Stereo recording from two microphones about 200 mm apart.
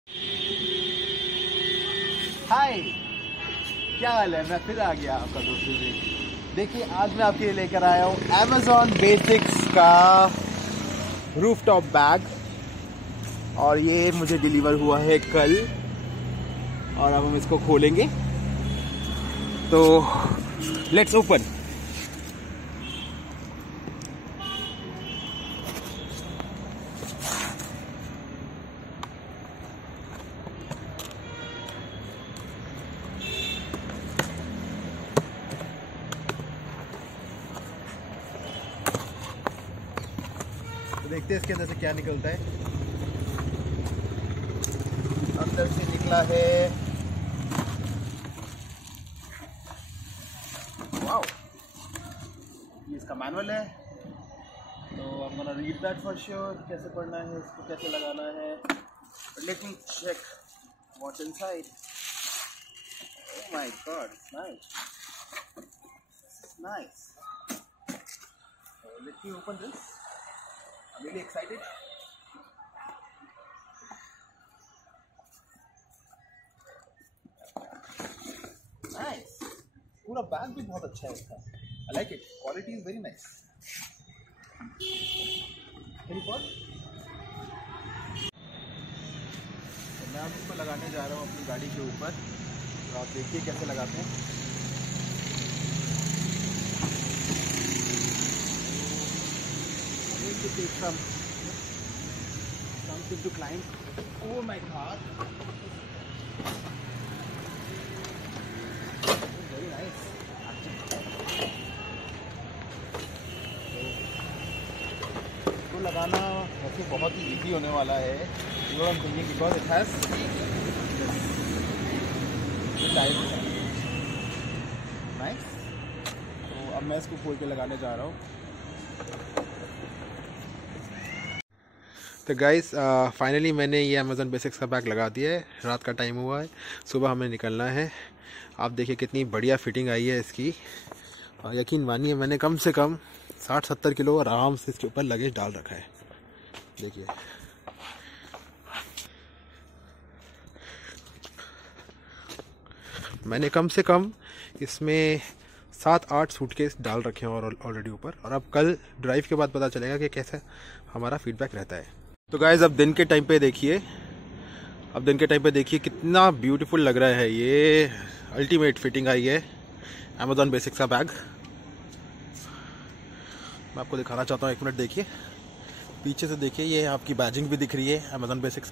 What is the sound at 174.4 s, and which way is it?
Speech, 15° right (ahead or behind).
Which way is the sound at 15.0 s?
30° left (ahead or behind).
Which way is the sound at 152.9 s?
Centre (ahead or behind).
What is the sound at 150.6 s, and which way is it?
Biting, 5° left (ahead or behind).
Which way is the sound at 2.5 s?
Centre (ahead or behind).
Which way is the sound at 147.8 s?
Centre (ahead or behind).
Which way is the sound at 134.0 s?
Centre (ahead or behind).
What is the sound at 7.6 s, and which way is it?
A man's voice, 15° left (ahead or behind).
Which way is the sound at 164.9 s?
Centre (ahead or behind).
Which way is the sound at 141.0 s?
20° left (ahead or behind).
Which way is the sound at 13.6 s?
20° left (ahead or behind).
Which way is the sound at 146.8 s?
25° left (ahead or behind).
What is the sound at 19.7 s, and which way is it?
A man's voice, 15° left (ahead or behind).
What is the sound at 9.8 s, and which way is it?
Speech, 30° left (ahead or behind).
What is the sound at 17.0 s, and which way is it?
Speech, 50° left (ahead or behind).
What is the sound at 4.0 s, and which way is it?
Speech, centre (ahead or behind).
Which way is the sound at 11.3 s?
30° left (ahead or behind).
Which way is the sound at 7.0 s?
Centre (ahead or behind).